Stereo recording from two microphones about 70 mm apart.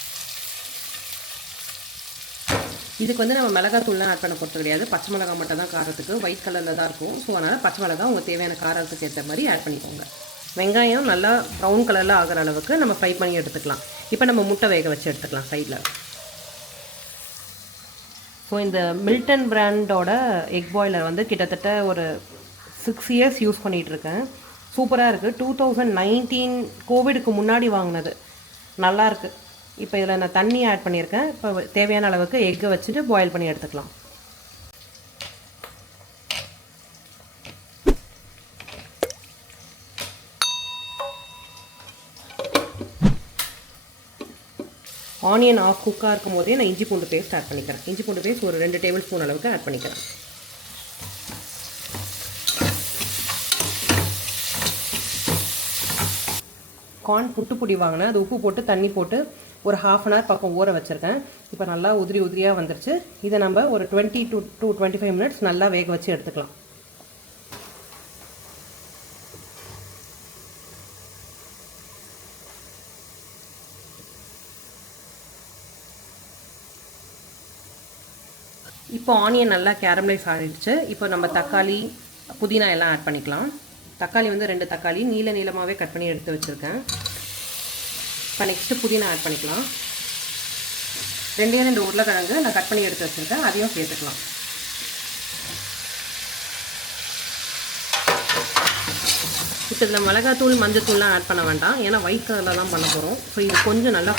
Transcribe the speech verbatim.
இதுக்கு வந்து நம்ம மிளகாத்தூள்லாம் ஆட் பண்ண போகிறது கிடையாது. பச்சை மிளகா மட்டும் தான் காரத்துக்கு, ஒயிட் கலரில் தான் இருக்கும். ஸோ அதனால் பச்சை மிளகா உங்கள் தேவையான காரத்துக்கு ஏற்ற மாதிரி ஆட் பண்ணிக்கோங்க. வெங்காயம் நல்லா ப்ரௌன் கலரில் ஆகிற அளவுக்கு நம்ம ஃப்ரை பண்ணி எடுத்துக்கலாம். இப்போ நம்ம முட்டை வேக வச்சு எடுத்துக்கலாம் சைடில். ஸோ இந்த மில்டன் பிராண்டோட எக் பாய்லர் வந்து கிட்டத்தட்ட ஒரு சிக்ஸ் இயர்ஸ் யூஸ் பண்ணிகிட்ருக்கேன். சூப்பராக இருக்குது. டூ தௌசண்ட் நைன்டீன் கோவிடுக்கு முன்னாடி வாங்கினது, நல்லாயிருக்கு. இப்போ இதில் நான் தண்ணி ஆட் பண்ணியிருக்கேன். இப்போ தேவையான அளவுக்கு எக்கை வச்சுட்டு பாயில் பண்ணி எடுத்துக்கலாம். ஆனியன் ஆஃப் குக்காக இருக்கும் போதே நான் இஞ்சி பூண்டு பேஸ்ட் ஆட் பண்ணிக்கிறேன். இஞ்சி பூண்டு பேஸ்ட் ஒரு ரெண்டு டேபிள் ஸ்பூன் அளவுக்கு ஆட் பண்ணிக்கிறேன். கார்ன் புட்டுப்பொடி வாங்கினேன், அது உப்பு போட்டு தண்ணி போட்டு ஒரு ஹாஃப் அன் ஹவர் பக்கம் ஊற வச்சுருக்கேன். இப்போ நல்லா உதிரி உதிரியாக வந்துருச்சு. இதை நம்ம ஒரு twenty to two twenty five minutes நல்லா வேக வச்சு எடுத்துக்கலாம். இப்போ ஆனியன் நல்லா கேரமலைஸ் ஆகிடுச்சு. இப்போ நம்ம தக்காளி புதினா எல்லாம் ஆட் பண்ணிக்கலாம். தக்காளி வந்து ரெண்டு தக்காளி நீல நீளமாகவே கட் பண்ணி எடுத்து வச்சுருக்கேன். இப்போ நெக்ஸ்ட்டு புதினா ஆட் பண்ணிக்கலாம். ரெண்டே ரெண்டு உருளைக்கிழங்கு நான் கட் பண்ணி எடுத்து வச்சுருக்கேன், அதையும் சேர்த்துக்கலாம். இப்போ இதில் மிளகாத்தூள் மஞ்சத்தூள்லாம் ஆட் பண்ண வேண்டாம், ஏன்னா ஒயிட் கலரில் தான் பண்ண போகிறோம். ஸோ இது கொஞ்சம் நல்லா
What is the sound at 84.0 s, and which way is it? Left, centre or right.
Speech, right.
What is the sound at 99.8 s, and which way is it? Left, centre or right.
Stir, right.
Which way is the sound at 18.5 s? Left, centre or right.
Right.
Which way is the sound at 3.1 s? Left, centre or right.
Right.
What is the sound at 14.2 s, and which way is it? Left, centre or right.
Frying, right.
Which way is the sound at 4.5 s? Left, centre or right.
Right.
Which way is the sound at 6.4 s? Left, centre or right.
Right.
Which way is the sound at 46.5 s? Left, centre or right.
Right.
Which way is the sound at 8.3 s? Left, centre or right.
Right.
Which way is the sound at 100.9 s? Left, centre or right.
Right.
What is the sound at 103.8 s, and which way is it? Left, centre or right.
Stir, right.